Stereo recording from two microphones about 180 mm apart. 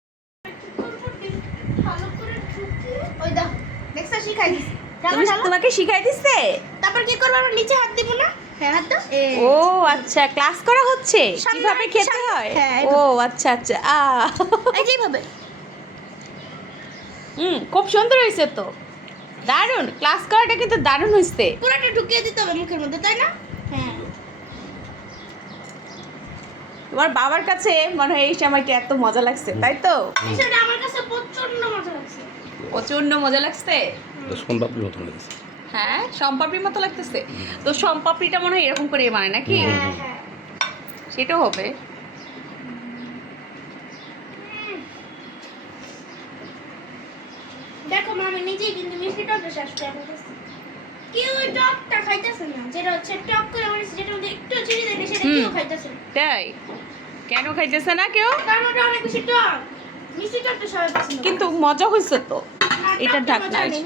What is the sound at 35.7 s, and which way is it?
A woman's voice, 20° right (ahead or behind).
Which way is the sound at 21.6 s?
50° right (ahead or behind).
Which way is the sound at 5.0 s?
10° left (ahead or behind).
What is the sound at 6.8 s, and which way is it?
A woman's voice, 20° right (ahead or behind).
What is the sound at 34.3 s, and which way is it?
Speech, 35° left (ahead or behind).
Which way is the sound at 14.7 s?
65° right (ahead or behind).